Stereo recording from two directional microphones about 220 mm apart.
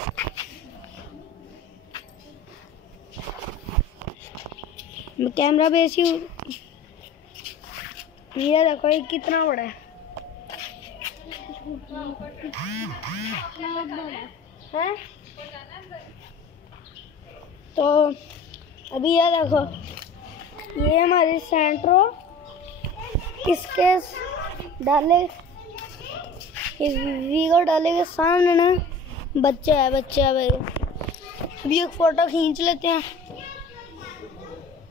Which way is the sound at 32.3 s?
Centre (ahead or behind).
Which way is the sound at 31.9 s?
15° left (ahead or behind).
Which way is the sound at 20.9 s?
20° left (ahead or behind).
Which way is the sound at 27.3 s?
5° left (ahead or behind).